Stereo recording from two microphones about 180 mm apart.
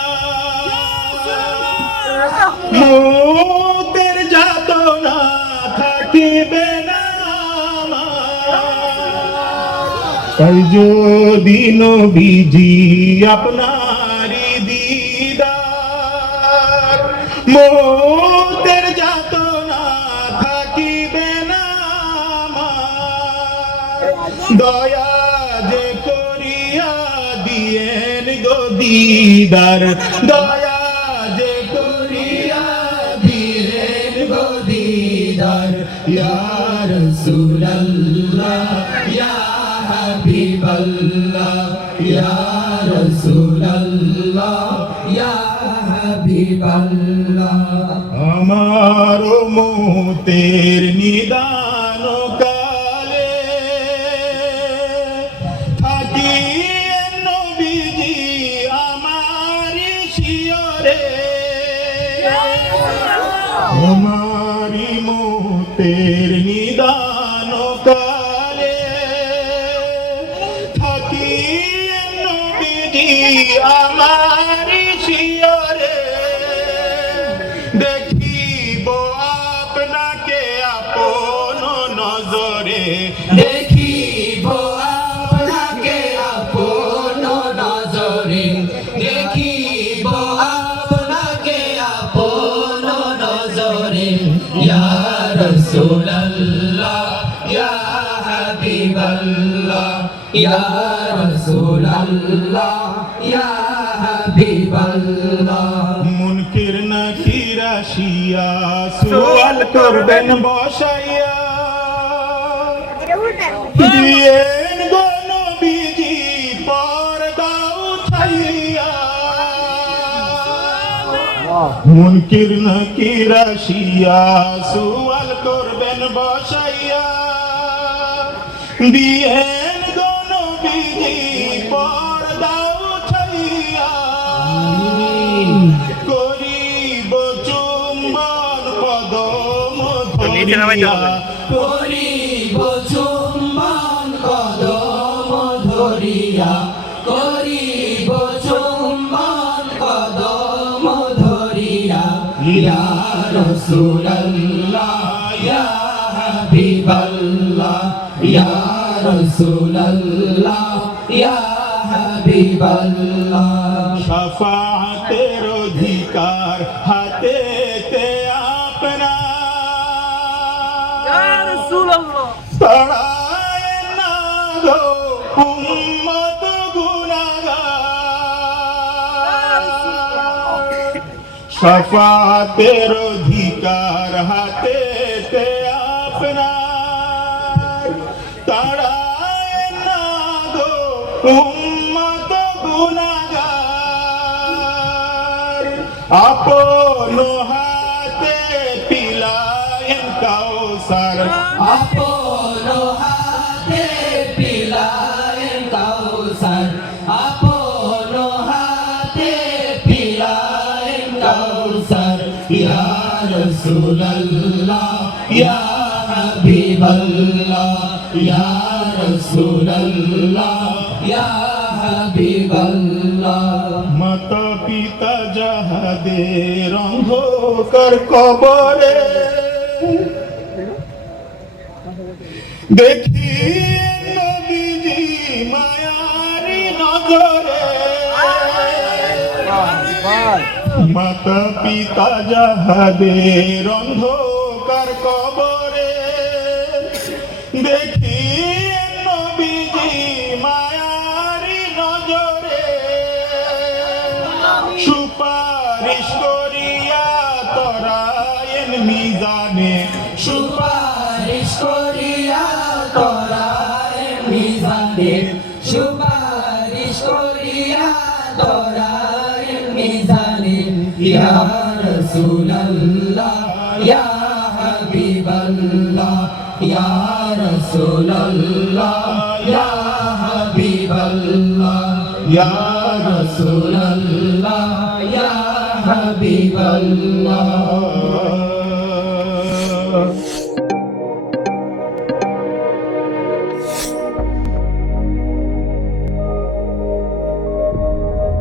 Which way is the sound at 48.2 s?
55° left (ahead or behind).